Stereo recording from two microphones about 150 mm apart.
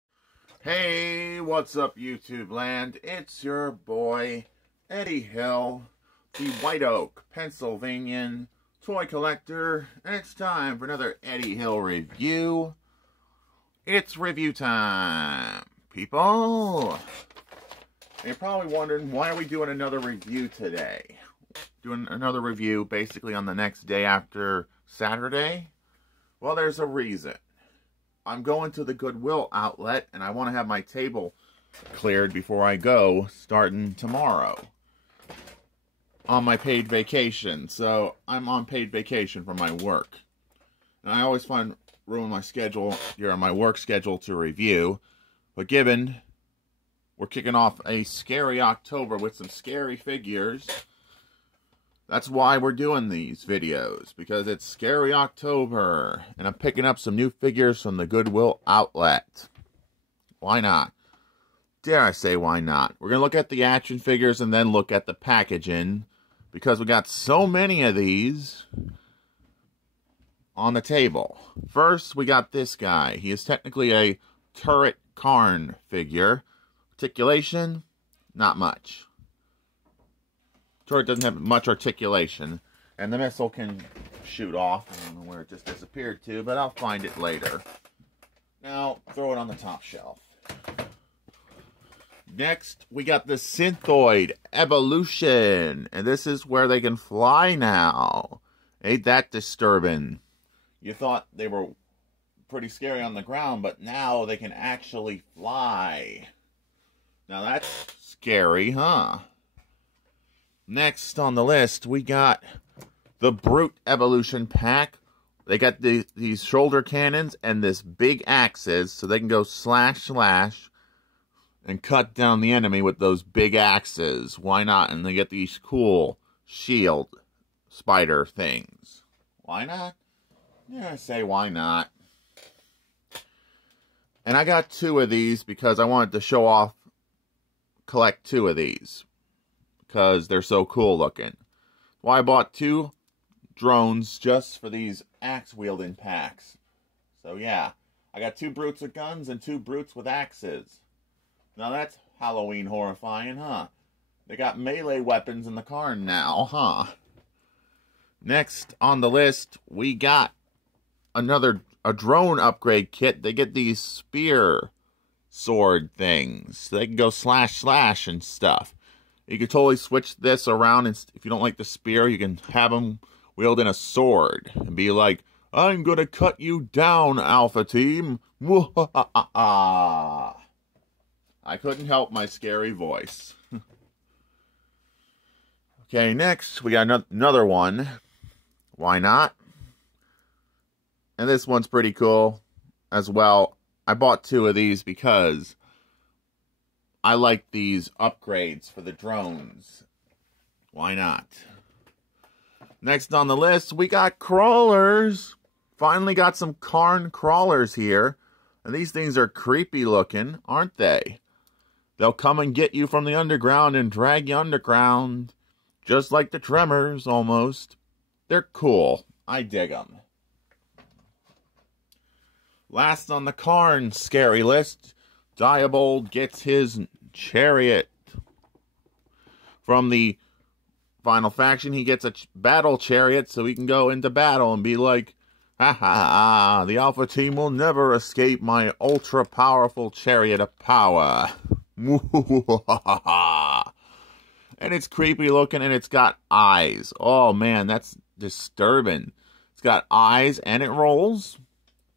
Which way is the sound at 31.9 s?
85° left.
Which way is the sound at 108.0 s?
45° left (ahead or behind).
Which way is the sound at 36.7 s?
40° left (ahead or behind).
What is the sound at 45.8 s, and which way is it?
Speech, 55° left (ahead or behind).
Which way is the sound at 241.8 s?
20° left (ahead or behind).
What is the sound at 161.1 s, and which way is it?
Speech, 30° left (ahead or behind).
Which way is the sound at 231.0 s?
35° left (ahead or behind).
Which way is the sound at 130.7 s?
45° left (ahead or behind).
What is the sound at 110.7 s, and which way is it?
Speech, 45° left (ahead or behind).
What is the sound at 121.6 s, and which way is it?
Speech, 40° left (ahead or behind).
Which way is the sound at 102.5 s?
40° left (ahead or behind).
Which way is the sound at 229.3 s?
50° left (ahead or behind).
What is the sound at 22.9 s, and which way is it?
Speech, 10° left (ahead or behind).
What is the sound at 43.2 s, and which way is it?
Speech, 60° left (ahead or behind).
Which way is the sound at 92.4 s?
50° left (ahead or behind).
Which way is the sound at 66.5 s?
30° left (ahead or behind).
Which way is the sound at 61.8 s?
20° left (ahead or behind).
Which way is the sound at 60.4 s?
35° left (ahead or behind).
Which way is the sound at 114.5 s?
35° left (ahead or behind).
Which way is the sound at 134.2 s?
25° left (ahead or behind).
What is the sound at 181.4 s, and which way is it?
Speech, 35° left (ahead or behind).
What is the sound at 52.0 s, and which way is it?
Speech, 25° left (ahead or behind).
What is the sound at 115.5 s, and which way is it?
Speech, 30° left (ahead or behind).